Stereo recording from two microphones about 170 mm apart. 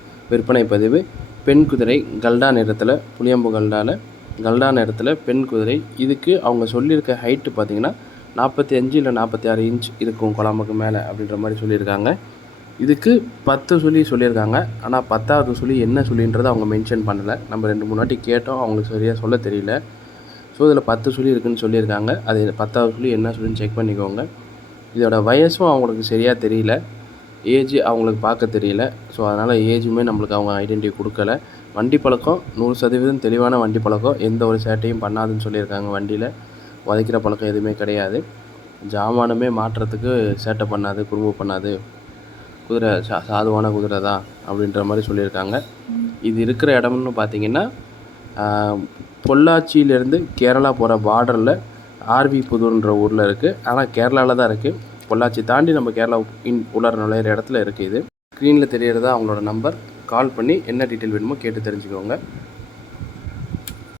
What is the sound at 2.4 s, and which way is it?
A man's voice, 15° left (ahead or behind).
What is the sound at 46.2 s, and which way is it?
Speech, centre (ahead or behind).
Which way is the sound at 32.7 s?
25° left (ahead or behind).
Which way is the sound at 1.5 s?
5° left (ahead or behind).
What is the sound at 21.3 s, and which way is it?
Speech, 10° left (ahead or behind).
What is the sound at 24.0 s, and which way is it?
Speech, 20° left (ahead or behind).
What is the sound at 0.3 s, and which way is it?
A man's voice, 25° left (ahead or behind).